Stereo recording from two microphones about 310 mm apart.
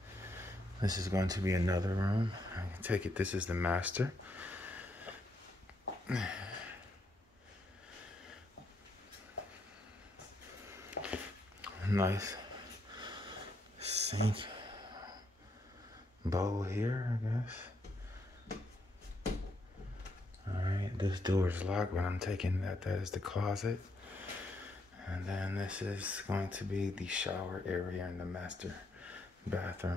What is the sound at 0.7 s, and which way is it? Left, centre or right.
Speech, centre.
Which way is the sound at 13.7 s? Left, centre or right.
Right.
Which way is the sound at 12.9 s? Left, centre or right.
Centre.